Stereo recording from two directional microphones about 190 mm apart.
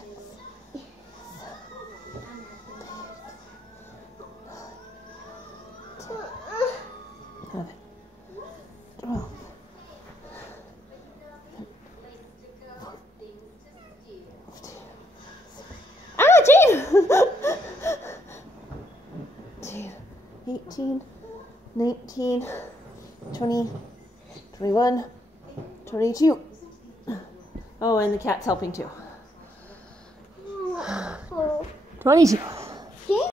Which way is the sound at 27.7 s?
20° left (ahead or behind).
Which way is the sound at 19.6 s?
15° left (ahead or behind).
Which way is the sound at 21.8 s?
20° left (ahead or behind).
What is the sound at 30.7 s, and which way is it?
Wheeze, 5° right (ahead or behind).